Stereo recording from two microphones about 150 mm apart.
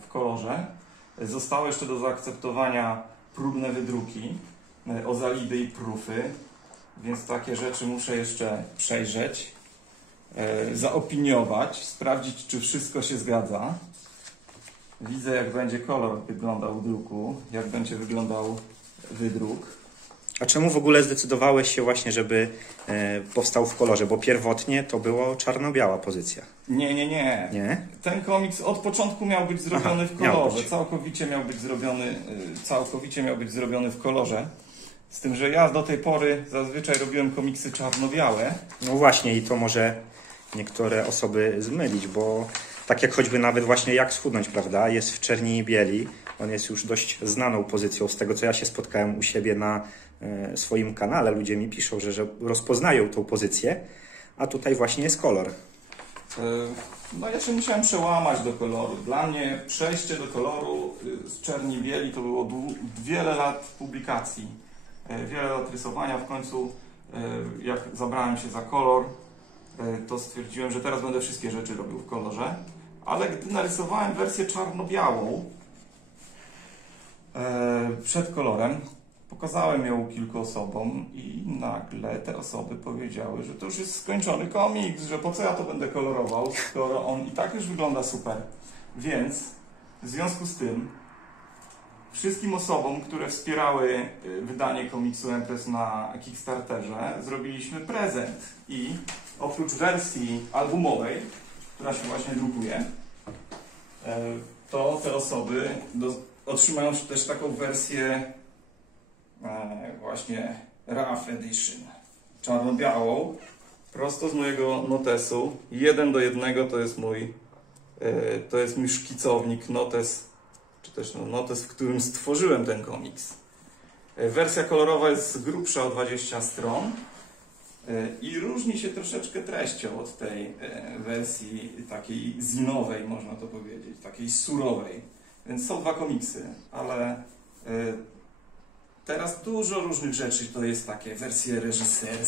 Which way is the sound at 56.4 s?
20° right (ahead or behind).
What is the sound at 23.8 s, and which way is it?
Speech, 5° left (ahead or behind).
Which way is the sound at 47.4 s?
10° left (ahead or behind).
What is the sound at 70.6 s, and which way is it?
Speech, centre (ahead or behind).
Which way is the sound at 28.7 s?
40° right (ahead or behind).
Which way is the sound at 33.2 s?
65° right (ahead or behind).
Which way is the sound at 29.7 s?
Centre (ahead or behind).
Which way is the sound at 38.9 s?
15° left (ahead or behind).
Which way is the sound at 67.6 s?
5° right (ahead or behind).